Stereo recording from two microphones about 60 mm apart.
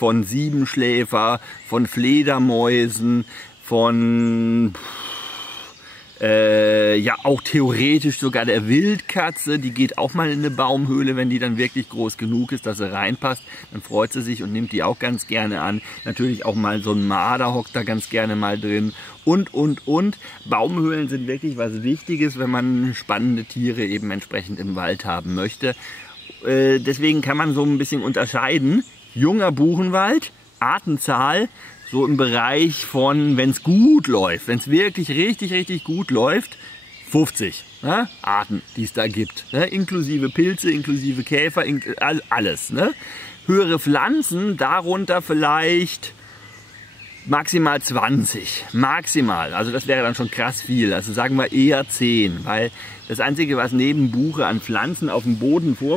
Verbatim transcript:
von Siebenschläfer, von Fledermäusen, von äh, ja auch theoretisch sogar der Wildkatze. Die geht auch mal in eine Baumhöhle, wenn die dann wirklich groß genug ist, dass sie reinpasst. Dann freut sie sich und nimmt die auch ganz gerne an. Natürlich auch mal so ein Marder hockt da ganz gerne mal drin. Und, und, und. Baumhöhlen sind wirklich was Wichtiges, wenn man spannende Tiere eben entsprechend im Wald haben möchte. Äh, deswegen kann man so ein bisschen unterscheiden. Junger Buchenwald, Artenzahl, so im Bereich von, wenn es gut läuft, wenn es wirklich richtig, richtig gut läuft, fünfzig ne, Arten, die es da gibt. Ne, inklusive Pilze, inklusive Käfer, ink alles. Ne. Höhere Pflanzen, darunter vielleicht maximal zwanzig. Maximal. Also das wäre dann schon krass viel. Also sagen wir eher zehn. Weil das Einzige, was neben Buche an Pflanzen auf dem Boden vorkommt,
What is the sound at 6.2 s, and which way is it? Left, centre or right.
Speech, left.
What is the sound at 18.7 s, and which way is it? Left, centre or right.
Speech, left.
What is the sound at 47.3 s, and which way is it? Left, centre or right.
Speech, left.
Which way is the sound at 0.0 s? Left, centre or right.
Left.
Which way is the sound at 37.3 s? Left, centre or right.
Left.